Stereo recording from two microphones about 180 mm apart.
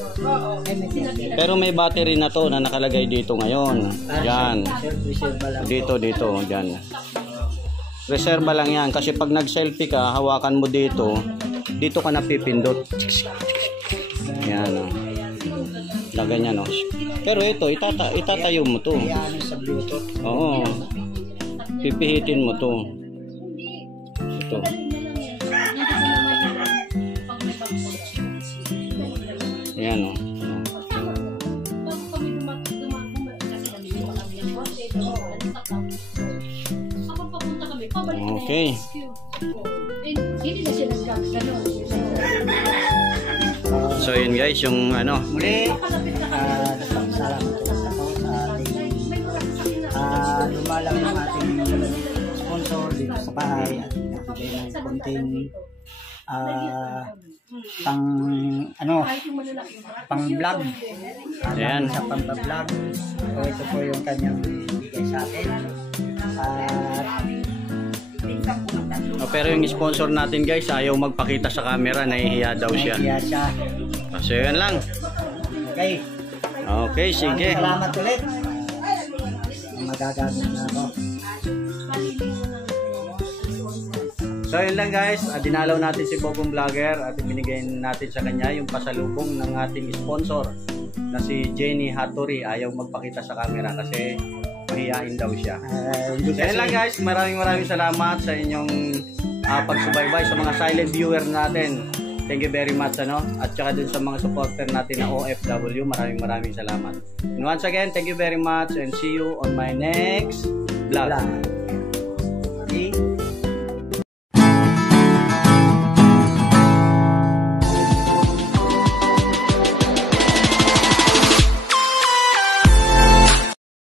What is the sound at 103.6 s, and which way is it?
Music, 10° left (ahead or behind).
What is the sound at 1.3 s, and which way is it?
A man's voice, 40° left (ahead or behind).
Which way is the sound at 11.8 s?
20° left (ahead or behind).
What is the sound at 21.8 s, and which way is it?
Speech, 40° left (ahead or behind).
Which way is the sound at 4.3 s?
20° left (ahead or behind).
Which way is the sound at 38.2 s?
30° left (ahead or behind).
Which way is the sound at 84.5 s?
5° left (ahead or behind).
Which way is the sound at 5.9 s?
15° left (ahead or behind).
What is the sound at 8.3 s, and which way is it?
Speech, 20° left (ahead or behind).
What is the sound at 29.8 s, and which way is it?
Music, 40° left (ahead or behind).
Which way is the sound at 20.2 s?
40° left (ahead or behind).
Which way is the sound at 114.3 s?
Centre (ahead or behind).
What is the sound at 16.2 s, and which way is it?
A man's voice, 30° left (ahead or behind).